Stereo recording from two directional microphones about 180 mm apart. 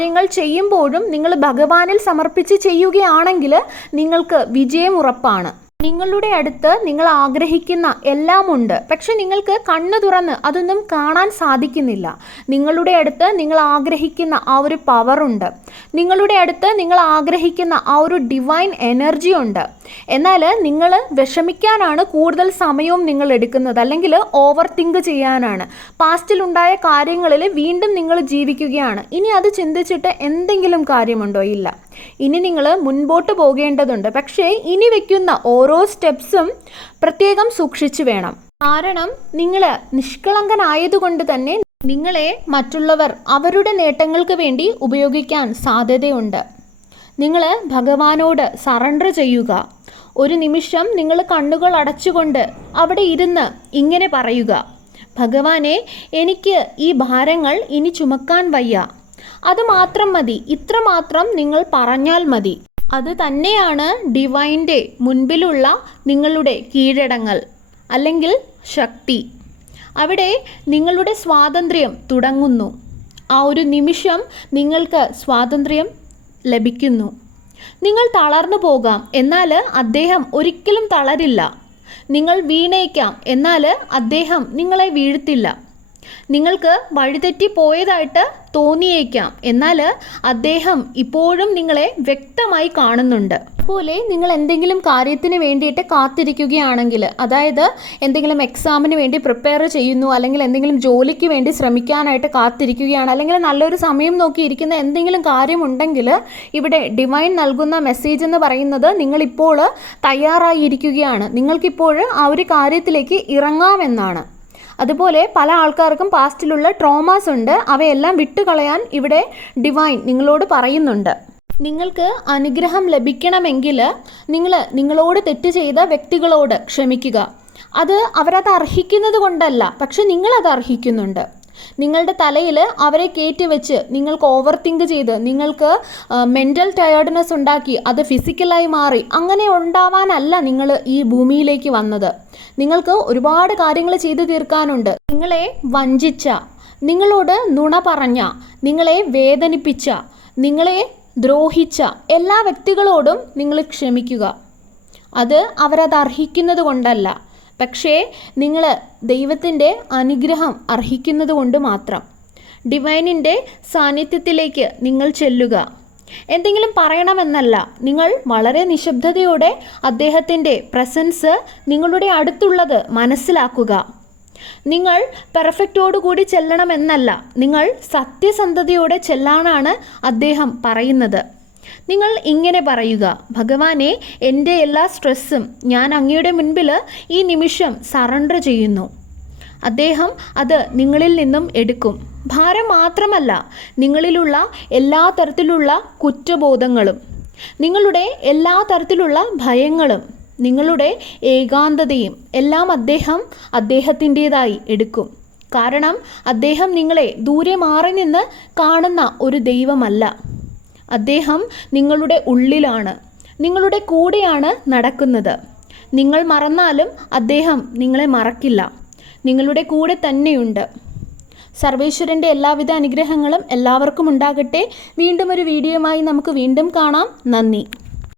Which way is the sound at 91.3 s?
40° left (ahead or behind).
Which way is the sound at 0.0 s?
5° left (ahead or behind).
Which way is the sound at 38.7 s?
30° left (ahead or behind).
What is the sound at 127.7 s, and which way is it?
A woman's voice, 20° left (ahead or behind).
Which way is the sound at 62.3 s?
30° left (ahead or behind).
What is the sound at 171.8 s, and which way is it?
A woman's voice, 25° left (ahead or behind).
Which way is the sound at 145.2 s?
35° left (ahead or behind).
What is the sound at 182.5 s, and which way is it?
A woman's voice, 45° left (ahead or behind).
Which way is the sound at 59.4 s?
30° left (ahead or behind).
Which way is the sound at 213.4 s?
25° left (ahead or behind).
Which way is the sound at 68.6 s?
40° left (ahead or behind).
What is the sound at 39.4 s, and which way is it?
A woman's voice, 10° left (ahead or behind).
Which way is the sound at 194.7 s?
30° left (ahead or behind).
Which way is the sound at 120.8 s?
5° left (ahead or behind).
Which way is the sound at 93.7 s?
30° left (ahead or behind).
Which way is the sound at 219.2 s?
30° left (ahead or behind).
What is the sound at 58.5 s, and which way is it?
Speech, 40° left (ahead or behind).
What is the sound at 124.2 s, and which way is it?
A woman's voice, 20° left (ahead or behind).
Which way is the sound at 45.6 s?
25° left (ahead or behind).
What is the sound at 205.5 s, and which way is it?
A woman's voice, 40° left (ahead or behind).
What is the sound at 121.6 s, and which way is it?
A woman's voice, 35° left (ahead or behind).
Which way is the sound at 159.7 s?
20° left (ahead or behind).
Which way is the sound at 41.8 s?
40° left (ahead or behind).